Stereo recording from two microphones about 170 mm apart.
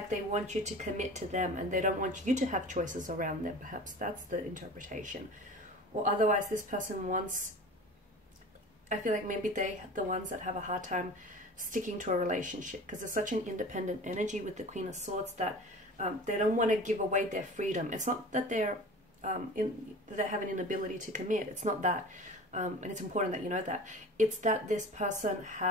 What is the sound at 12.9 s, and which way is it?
Speech, 50° right (ahead or behind).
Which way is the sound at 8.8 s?
50° right (ahead or behind).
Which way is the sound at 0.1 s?
45° right (ahead or behind).